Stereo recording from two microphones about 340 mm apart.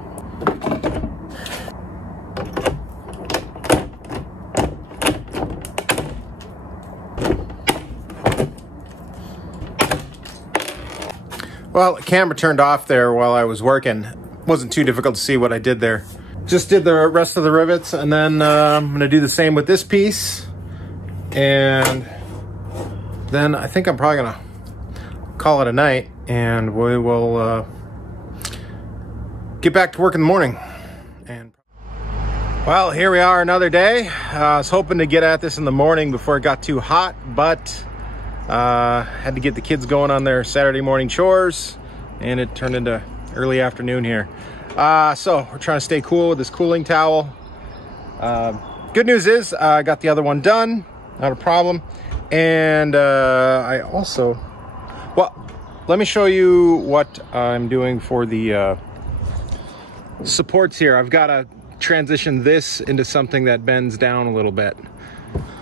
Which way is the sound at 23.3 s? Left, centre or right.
Centre.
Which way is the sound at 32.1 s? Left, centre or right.
Right.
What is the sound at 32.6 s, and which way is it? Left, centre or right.
Speech, centre.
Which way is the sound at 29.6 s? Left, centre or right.
Centre.